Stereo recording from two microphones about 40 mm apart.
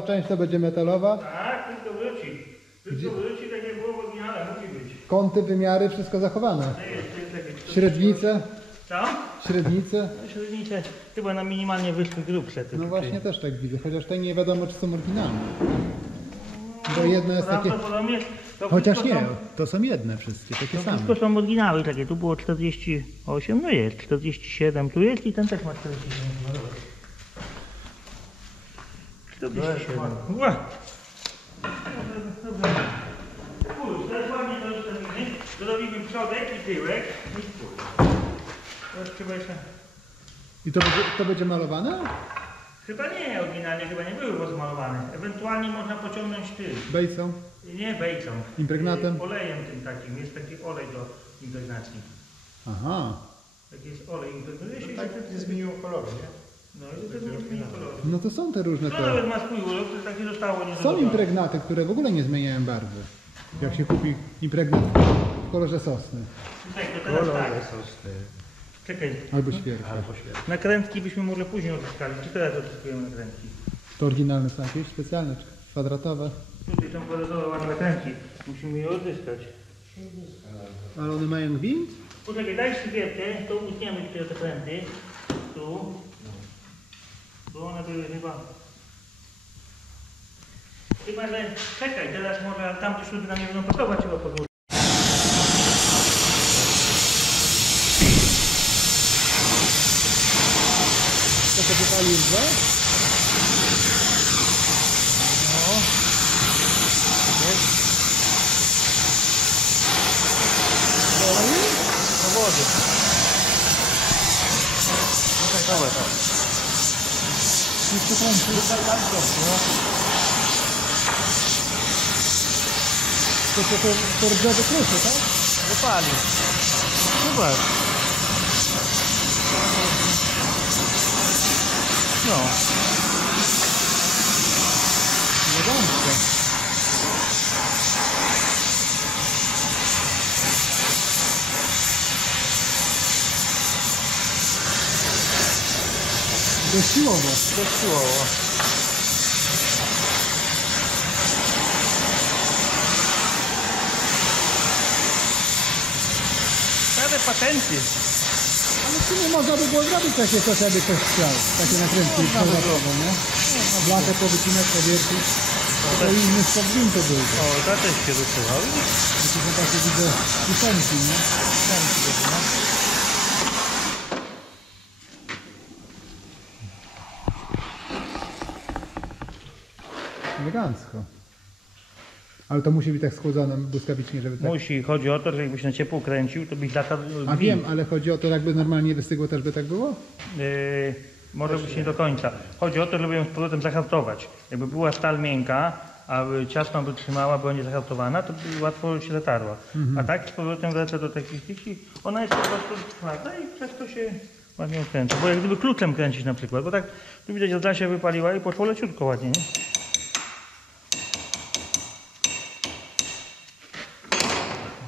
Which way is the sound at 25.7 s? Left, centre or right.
Left.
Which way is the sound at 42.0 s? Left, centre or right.
Centre.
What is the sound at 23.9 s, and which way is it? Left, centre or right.
Speech, centre.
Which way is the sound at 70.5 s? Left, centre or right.
Centre.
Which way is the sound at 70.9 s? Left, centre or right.
Centre.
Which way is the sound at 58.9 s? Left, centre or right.
Centre.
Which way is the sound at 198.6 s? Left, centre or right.
Left.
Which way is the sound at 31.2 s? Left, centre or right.
Centre.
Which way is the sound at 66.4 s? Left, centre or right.
Centre.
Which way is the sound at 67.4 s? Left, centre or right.
Left.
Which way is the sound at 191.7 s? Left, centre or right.
Left.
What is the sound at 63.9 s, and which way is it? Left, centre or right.
A man's voice, left.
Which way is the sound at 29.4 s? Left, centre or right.
Centre.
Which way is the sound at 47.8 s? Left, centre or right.
Centre.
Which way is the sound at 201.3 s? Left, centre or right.
Centre.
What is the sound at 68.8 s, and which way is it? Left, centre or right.
A man's voice, centre.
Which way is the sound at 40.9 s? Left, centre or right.
Centre.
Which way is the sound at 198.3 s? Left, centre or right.
Centre.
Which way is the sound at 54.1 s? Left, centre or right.
Centre.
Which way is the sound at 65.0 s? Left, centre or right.
Centre.